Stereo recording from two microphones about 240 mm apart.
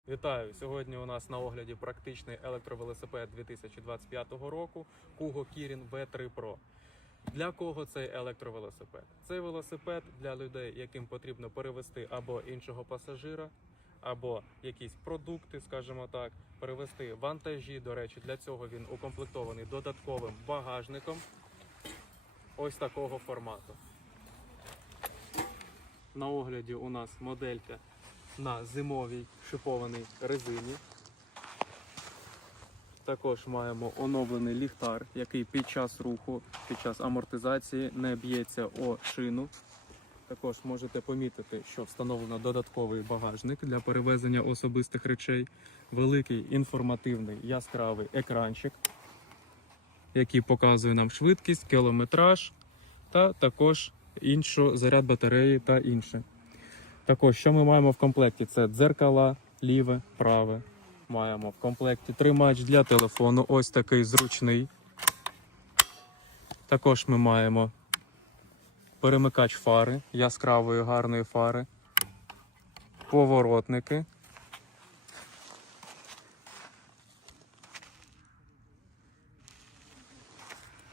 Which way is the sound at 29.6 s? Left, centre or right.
Left.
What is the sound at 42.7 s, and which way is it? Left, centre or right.
Speech, left.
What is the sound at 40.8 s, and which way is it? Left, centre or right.
Speech, centre.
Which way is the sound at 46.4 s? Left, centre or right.
Left.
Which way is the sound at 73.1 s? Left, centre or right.
Centre.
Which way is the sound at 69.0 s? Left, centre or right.
Left.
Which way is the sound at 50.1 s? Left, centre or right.
Left.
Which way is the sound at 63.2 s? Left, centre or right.
Centre.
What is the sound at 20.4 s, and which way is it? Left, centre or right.
Speech, centre.